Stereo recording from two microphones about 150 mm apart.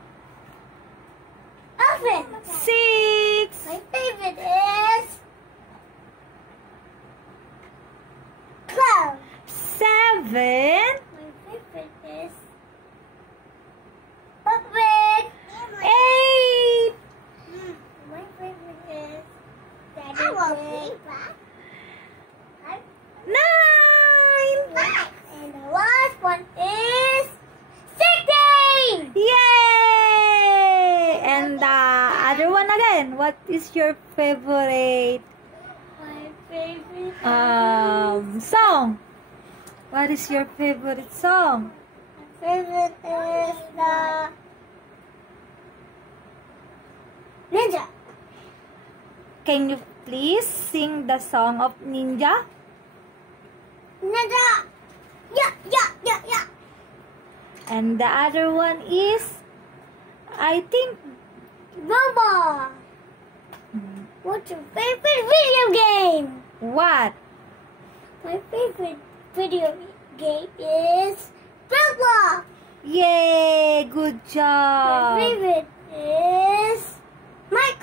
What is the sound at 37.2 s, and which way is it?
A woman's voice, 25° right (ahead or behind).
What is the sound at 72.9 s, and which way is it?
Speech, 25° right (ahead or behind).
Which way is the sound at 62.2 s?
10° left (ahead or behind).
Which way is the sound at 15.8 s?
50° right (ahead or behind).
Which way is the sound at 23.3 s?
45° right (ahead or behind).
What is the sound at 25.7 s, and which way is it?
A child's voice, centre (ahead or behind).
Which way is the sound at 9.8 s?
45° right (ahead or behind).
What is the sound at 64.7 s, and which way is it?
Speech, 10° left (ahead or behind).